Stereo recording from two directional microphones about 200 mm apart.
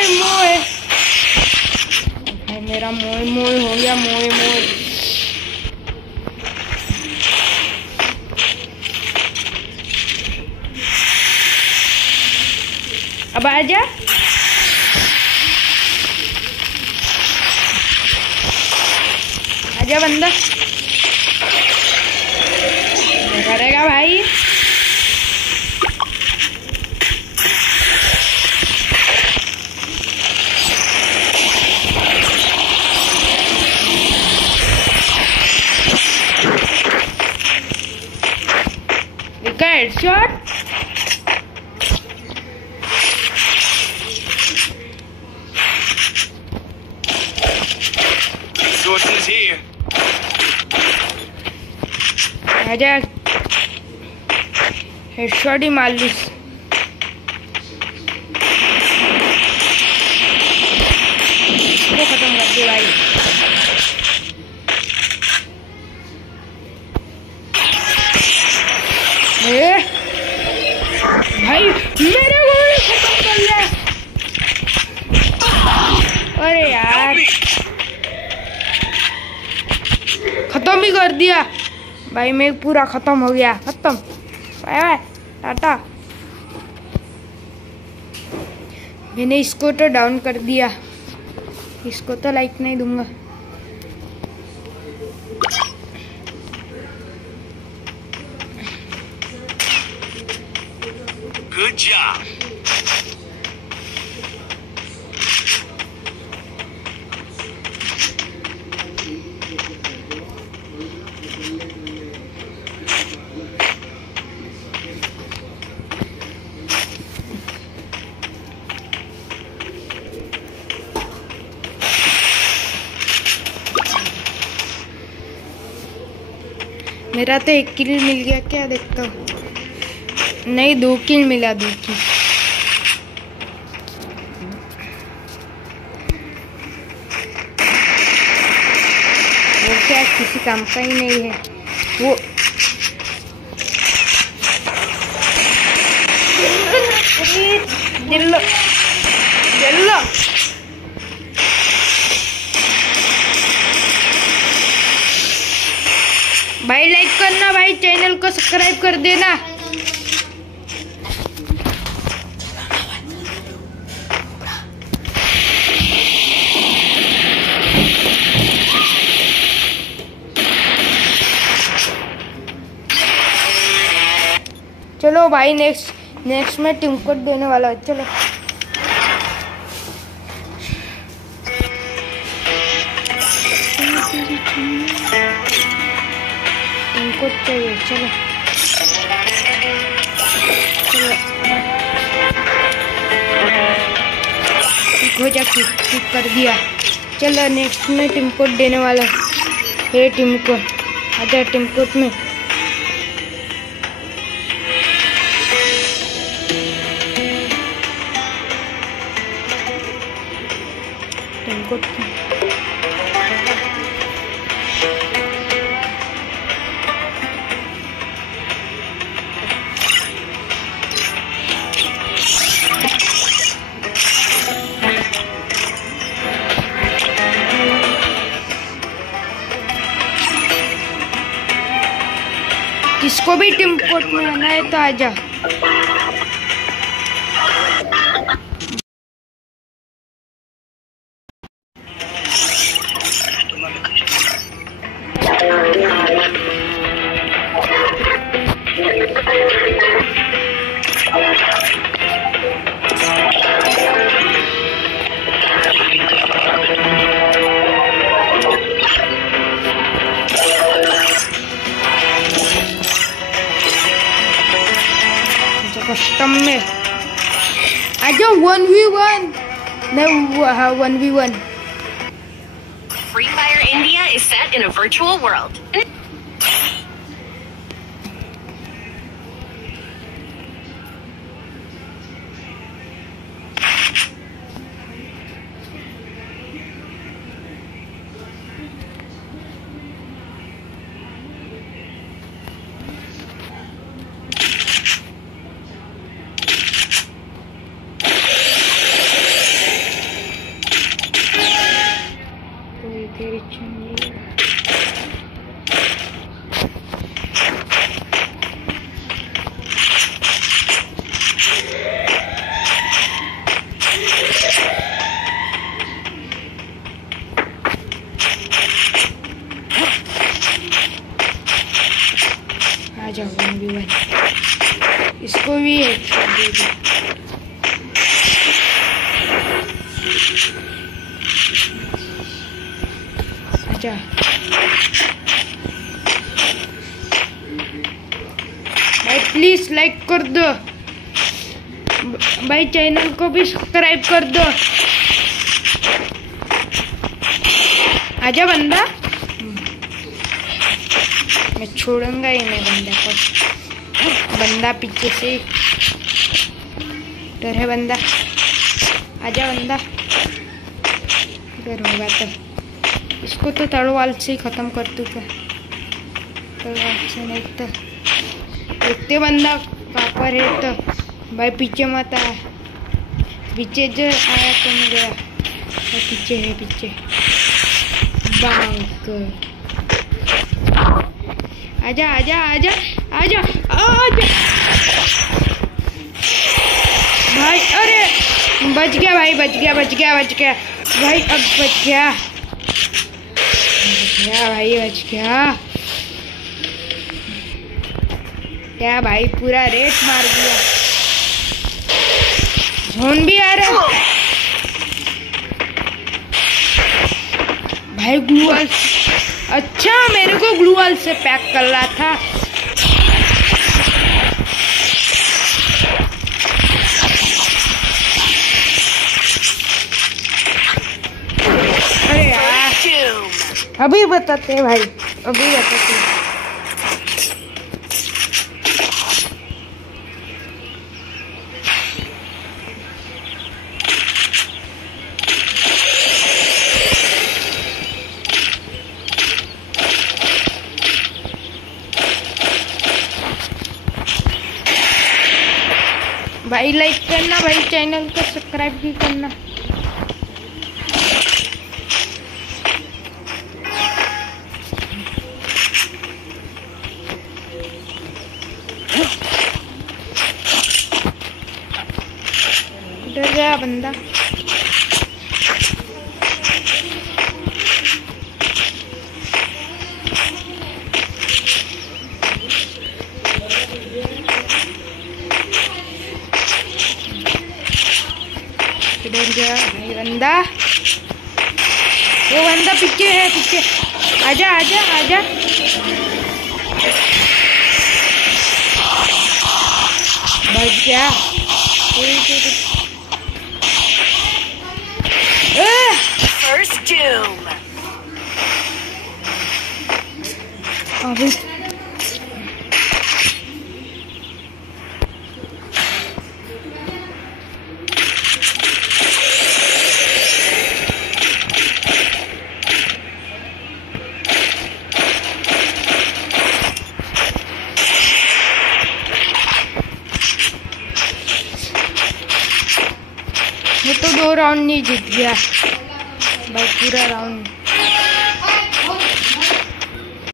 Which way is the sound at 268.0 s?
5° left (ahead or behind).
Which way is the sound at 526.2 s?
45° left (ahead or behind).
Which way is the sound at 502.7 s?
45° left (ahead or behind).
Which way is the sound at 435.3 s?
30° left (ahead or behind).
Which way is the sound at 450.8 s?
30° left (ahead or behind).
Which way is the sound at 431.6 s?
40° left (ahead or behind).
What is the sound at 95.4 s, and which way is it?
Speech, 40° left (ahead or behind).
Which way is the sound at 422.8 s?
35° left (ahead or behind).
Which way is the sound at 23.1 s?
55° left (ahead or behind).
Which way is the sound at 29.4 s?
35° left (ahead or behind).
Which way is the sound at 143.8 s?
50° left (ahead or behind).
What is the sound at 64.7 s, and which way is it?
Crushing, 65° left (ahead or behind).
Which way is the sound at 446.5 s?
Centre (ahead or behind).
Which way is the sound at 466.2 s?
45° left (ahead or behind).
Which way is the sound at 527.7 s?
40° left (ahead or behind).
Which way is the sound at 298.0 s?
35° left (ahead or behind).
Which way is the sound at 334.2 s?
35° left (ahead or behind).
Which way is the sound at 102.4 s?
45° left (ahead or behind).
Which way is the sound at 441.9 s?
35° left (ahead or behind).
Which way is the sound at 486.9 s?
50° left (ahead or behind).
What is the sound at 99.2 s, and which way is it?
Music, 45° left (ahead or behind).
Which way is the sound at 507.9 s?
35° left (ahead or behind).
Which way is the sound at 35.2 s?
40° left (ahead or behind).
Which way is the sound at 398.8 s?
10° left (ahead or behind).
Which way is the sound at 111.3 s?
40° left (ahead or behind).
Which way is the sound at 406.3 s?
40° left (ahead or behind).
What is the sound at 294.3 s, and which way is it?
Rub, 30° left (ahead or behind).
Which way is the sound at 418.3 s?
45° left (ahead or behind).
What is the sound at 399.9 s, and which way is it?
Speech, 90° left.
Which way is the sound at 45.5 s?
40° left (ahead or behind).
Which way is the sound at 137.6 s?
45° left (ahead or behind).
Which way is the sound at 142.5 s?
40° left (ahead or behind).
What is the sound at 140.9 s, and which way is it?
Speech, 45° left (ahead or behind).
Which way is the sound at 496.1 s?
40° left (ahead or behind).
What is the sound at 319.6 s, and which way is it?
Zipper, 45° left (ahead or behind).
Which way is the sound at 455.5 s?
45° left (ahead or behind).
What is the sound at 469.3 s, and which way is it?
Music, 45° left (ahead or behind).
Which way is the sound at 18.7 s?
40° left (ahead or behind).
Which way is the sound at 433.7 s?
30° left (ahead or behind).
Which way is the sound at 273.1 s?
45° left (ahead or behind).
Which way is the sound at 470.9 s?
40° left (ahead or behind).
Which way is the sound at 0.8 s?
45° left (ahead or behind).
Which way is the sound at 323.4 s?
45° left (ahead or behind).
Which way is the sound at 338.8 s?
40° left (ahead or behind).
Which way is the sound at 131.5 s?
50° left (ahead or behind).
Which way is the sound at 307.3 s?
35° left (ahead or behind).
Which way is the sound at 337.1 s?
45° left (ahead or behind).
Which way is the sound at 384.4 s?
65° left (ahead or behind).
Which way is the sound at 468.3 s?
40° left (ahead or behind).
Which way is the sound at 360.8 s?
40° left (ahead or behind).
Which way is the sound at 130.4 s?
5° right (ahead or behind).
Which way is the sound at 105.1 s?
45° left (ahead or behind).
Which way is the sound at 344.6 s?
35° left (ahead or behind).